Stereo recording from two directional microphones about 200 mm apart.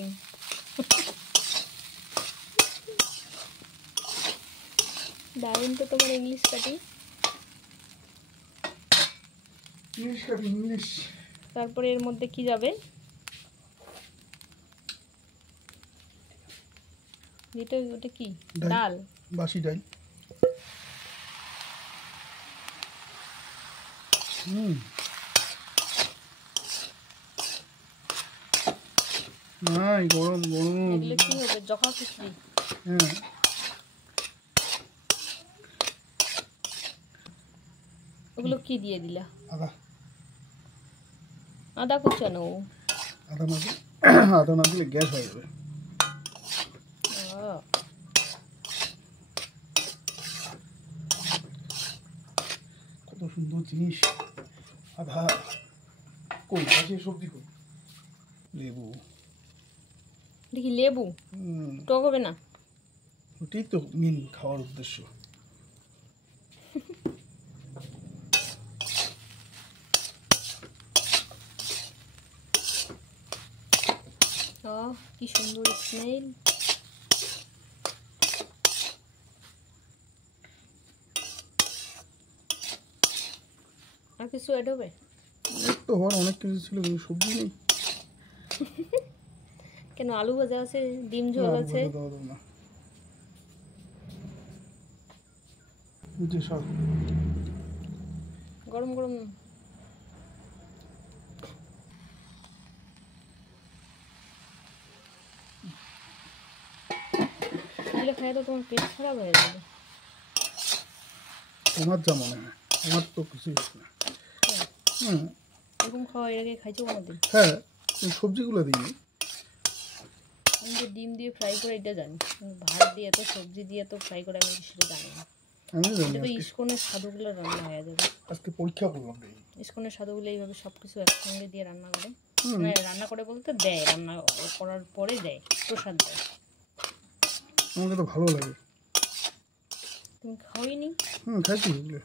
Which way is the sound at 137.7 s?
35° right (ahead or behind).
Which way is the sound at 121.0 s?
35° left (ahead or behind).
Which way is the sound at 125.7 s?
20° right (ahead or behind).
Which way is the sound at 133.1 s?
35° left (ahead or behind).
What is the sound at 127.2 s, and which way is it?
Speech, 35° left (ahead or behind).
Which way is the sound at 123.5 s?
35° left (ahead or behind).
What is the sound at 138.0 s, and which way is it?
Speech, 20° right (ahead or behind).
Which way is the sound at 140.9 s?
15° right (ahead or behind).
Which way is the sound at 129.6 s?
35° left (ahead or behind).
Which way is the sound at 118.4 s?
20° right (ahead or behind).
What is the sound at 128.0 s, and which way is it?
Speech, 25° right (ahead or behind).